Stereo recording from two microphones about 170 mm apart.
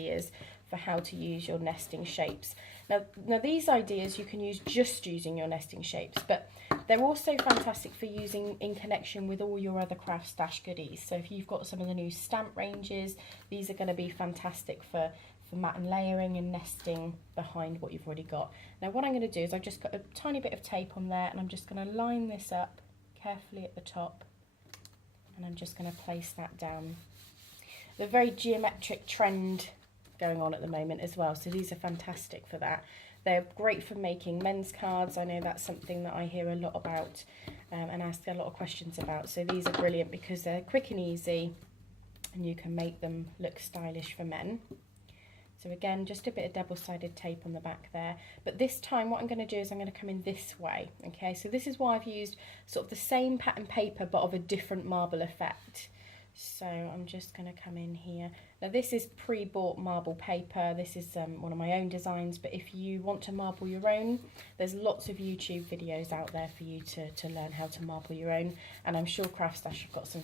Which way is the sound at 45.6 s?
45° right (ahead or behind).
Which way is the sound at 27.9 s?
35° right (ahead or behind).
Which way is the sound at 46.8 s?
45° right (ahead or behind).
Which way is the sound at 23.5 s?
30° right (ahead or behind).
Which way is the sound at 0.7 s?
45° right (ahead or behind).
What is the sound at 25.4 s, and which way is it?
Speech, 30° right (ahead or behind).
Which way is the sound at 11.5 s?
30° right (ahead or behind).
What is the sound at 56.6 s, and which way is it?
Speech, 45° right (ahead or behind).